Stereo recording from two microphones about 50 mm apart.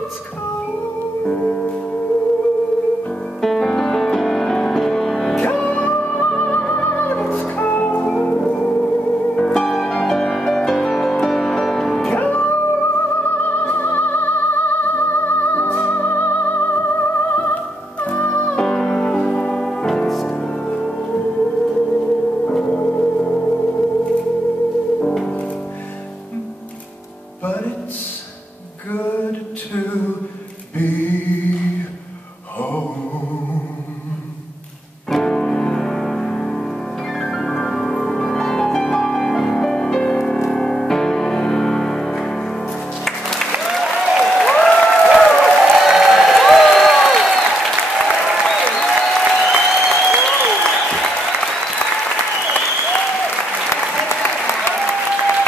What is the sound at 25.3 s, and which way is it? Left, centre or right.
Music, left.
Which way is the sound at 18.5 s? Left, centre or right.
Centre.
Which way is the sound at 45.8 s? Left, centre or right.
Centre.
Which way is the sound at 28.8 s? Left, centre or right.
Left.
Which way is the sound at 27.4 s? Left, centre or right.
Left.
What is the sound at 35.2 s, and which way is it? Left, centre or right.
Music, centre.